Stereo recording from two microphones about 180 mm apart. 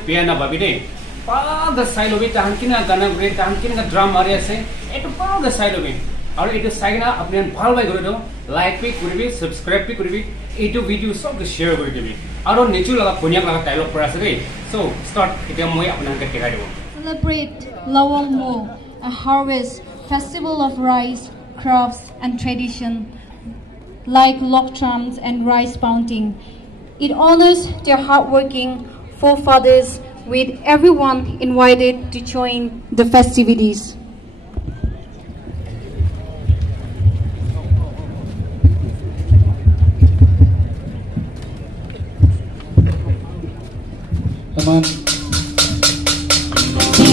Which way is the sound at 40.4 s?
50° right (ahead or behind).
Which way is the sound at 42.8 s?
30° right (ahead or behind).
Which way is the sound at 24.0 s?
25° left (ahead or behind).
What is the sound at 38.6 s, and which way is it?
Heart sounds, 55° right (ahead or behind).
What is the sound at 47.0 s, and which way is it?
Music, 30° right (ahead or behind).